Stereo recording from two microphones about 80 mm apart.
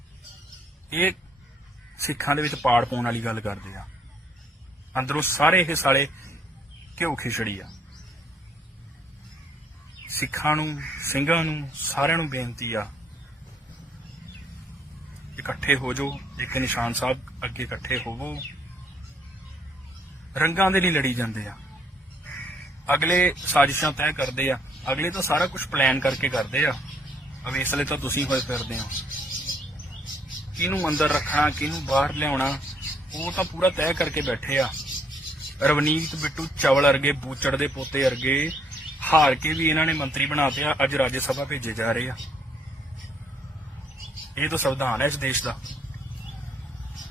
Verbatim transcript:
ਇਹ ਸਿੱਖਾਂ ਦੇ ਵਿੱਚ ਪਾੜ ਪਾਉਣ ਵਾਲੀ ਗੱਲ ਕਰਦੇ ਆ। ਅੰਦਰੋਂ ਸਾਰੇ ਇਹ ਸਾਲੇ ਘਿਓ ਖਿਚੜੀ ਆ। ਸਿੱਖਾਂ ਨੂੰ, ਸਿੰਘਾਂ ਨੂੰ, ਸਾਰਿਆਂ ਨੂੰ ਬੇਨਤੀ ਆ, ਇਕੱਠੇ ਹੋ ਜਾਓ, ਇੱਕ ਨਿਸ਼ਾਨ ਸਾਹਿਬ ਅੱਗੇ ਇਕੱਠੇ ਹੋਵੋ। ਰੰਗਾਂ ਦੇ ਲਈ ਲੜੀ ਜਾਂਦੇ ਆ, ਅਗਲੇ ਸਾਜ਼ਿਸ਼ਾਂ ਤੈਅ ਕਰਦੇ ਆ, ਅਗਲੇ ਤਾਂ ਸਾਰਾ ਕੁਝ ਪਲਾਨ ਕਰਕੇ ਕਰਦੇ ਆ। ਅਵੇਸਲੇ ਤਾਂ ਤੁਸੀਂ ਹੋਏ ਫਿਰਦੇ ਹੋ। ਕਿਹਨੂੰ ਅੰਦਰ ਰੱਖਣਾ, ਕਿਹਨੂੰ ਬਾਹਰ ਲਿਆਉਣਾ, ਉਹ ਤਾਂ ਪੂਰਾ ਤੈਅ ਕਰਕੇ ਬੈਠੇ ਆ। ਰਵਨੀਤ ਬਿੱਟੂ ਚਵਲ ਵਰਗੇ, ਬੂਚੜ ਦੇ ਪੋਤੇ ਵਰਗੇ ਹਾਰ ਕੇ ਵੀ ਇਹਨਾਂ ਨੇ ਮੰਤਰੀ ਬਣਾਤੇ ਆ, ਅੱਜ ਰਾਜ ਸਭਾ ਭੇਜੇ ਜਾ ਰਹੇ ਆ। ਇਹ ਤਾਂ ਸੰਵਿਧਾਨ ਹੈ ਇਸ ਦੇਸ਼ ਦਾ।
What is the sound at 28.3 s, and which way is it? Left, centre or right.
Speech, centre.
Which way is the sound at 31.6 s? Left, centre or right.
Centre.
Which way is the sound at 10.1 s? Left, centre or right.
Left.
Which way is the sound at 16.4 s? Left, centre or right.
Left.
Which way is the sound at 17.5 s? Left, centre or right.
Left.